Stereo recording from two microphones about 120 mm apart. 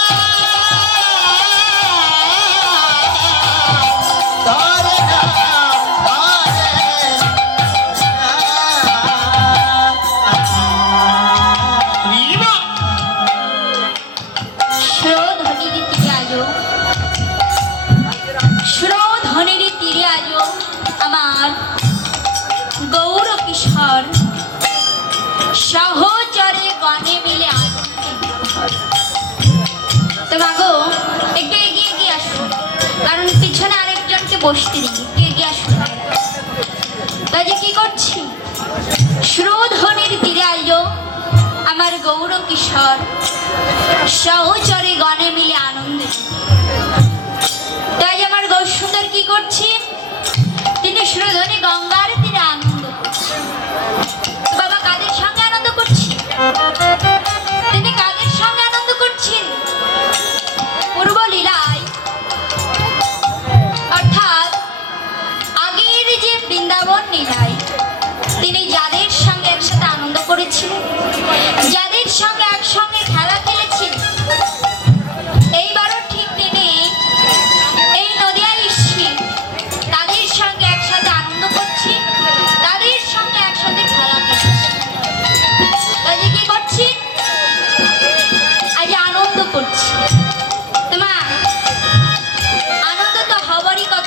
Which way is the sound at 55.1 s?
25° left (ahead or behind).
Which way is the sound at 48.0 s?
30° left (ahead or behind).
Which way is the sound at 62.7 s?
25° left (ahead or behind).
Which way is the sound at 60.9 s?
25° left (ahead or behind).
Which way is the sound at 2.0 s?
25° left (ahead or behind).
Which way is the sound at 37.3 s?
25° left (ahead or behind).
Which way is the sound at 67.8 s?
25° left (ahead or behind).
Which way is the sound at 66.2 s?
25° left (ahead or behind).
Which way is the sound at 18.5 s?
25° left (ahead or behind).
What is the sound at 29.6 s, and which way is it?
Music, 25° left (ahead or behind).